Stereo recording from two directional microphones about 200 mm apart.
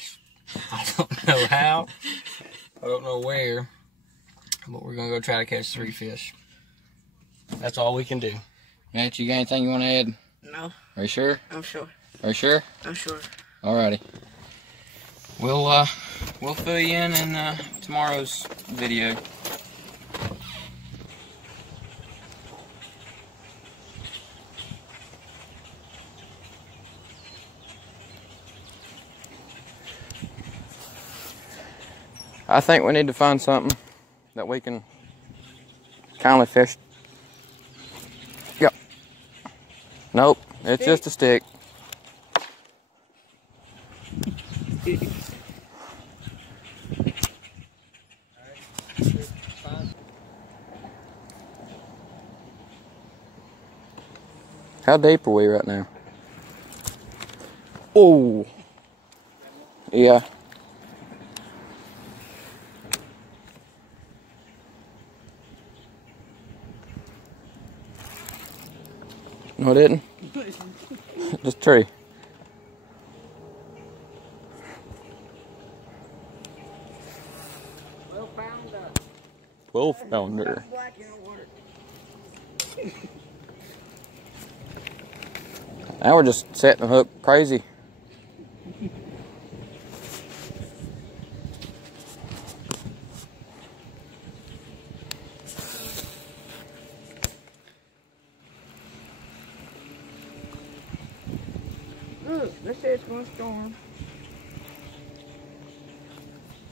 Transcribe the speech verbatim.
I don't know how. I don't know where. But we're going to go try to catch three fish. That's all we can do. Matt, you got anything you want to add? No. Are you sure? I'm sure. Are you sure? I'm sure. Alrighty. We'll, uh, we'll fill you in in uh, tomorrow's video. I think we need to find something that we can kindly fish. Yep. Nope, it's stick. Just a stick. How deep are we right now? Oh, yeah. No, it didn't. Just a tree. Twelve pounder. Twelve pounder. Now we're just setting the hook crazy. Look, they say it's going to storm.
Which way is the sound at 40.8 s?
20° left (ahead or behind).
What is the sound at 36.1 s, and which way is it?
Speech, 15° right (ahead or behind).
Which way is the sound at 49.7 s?
20° left (ahead or behind).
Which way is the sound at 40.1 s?
15° left (ahead or behind).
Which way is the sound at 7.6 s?
20° left (ahead or behind).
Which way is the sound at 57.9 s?
40° right (ahead or behind).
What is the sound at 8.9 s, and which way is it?
Speech, 30° right (ahead or behind).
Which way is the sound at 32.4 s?
5° left (ahead or behind).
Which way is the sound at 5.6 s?
Centre (ahead or behind).